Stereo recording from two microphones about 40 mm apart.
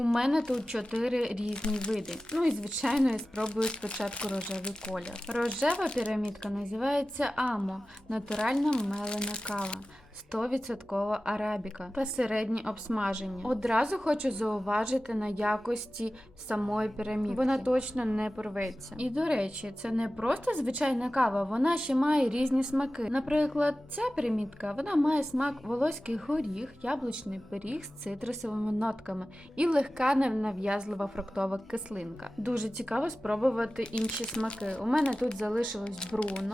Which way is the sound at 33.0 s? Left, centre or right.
Centre.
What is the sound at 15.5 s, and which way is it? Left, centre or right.
A woman's voice, centre.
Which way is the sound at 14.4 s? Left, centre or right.
Centre.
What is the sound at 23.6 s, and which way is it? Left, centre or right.
A woman's voice, right.